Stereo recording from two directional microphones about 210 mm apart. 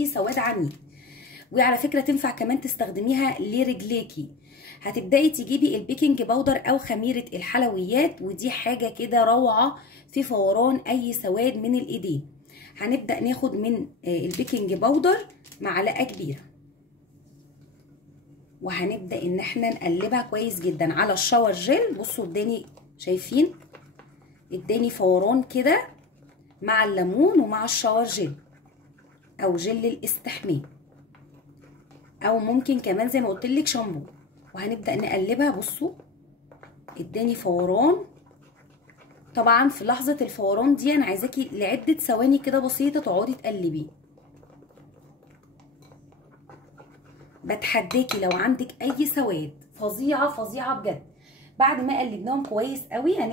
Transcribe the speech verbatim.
سواد عمي. وعلى فكره تنفع كمان تستخدميها لرجليكي. هتبداي تجيبي البيكنج باودر او خميره الحلويات، ودي حاجه كده روعه في فوران اي سواد من الايدين. هنبدا ناخد من البيكنج باودر معلقه كبيره، وهنبدا ان احنا نقلبها كويس جدا على الشاور جيل. بصوا اداني، شايفين اداني فوران كده مع الليمون ومع الشاور جيل او جل الاستحمام، او ممكن كمان زي ما قلت لك شامبو. وهنبدا نقلبها. بصوا اداني فوران. طبعا في لحظه الفوران دي انا عايزاكي لعده ثواني كده بسيطه تقعدي تقلبي. بتحداكي لو عندك اي سواد فظيعه فظيعه بجد، بعد ما قلبناهم كويس قوي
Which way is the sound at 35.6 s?
50° left (ahead or behind).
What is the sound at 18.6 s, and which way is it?
A woman's voice, 50° left (ahead or behind).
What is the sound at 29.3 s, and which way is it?
A woman's voice, 50° left (ahead or behind).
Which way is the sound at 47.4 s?
45° left (ahead or behind).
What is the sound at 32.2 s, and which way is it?
A woman's voice, 50° left (ahead or behind).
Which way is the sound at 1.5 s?
45° left (ahead or behind).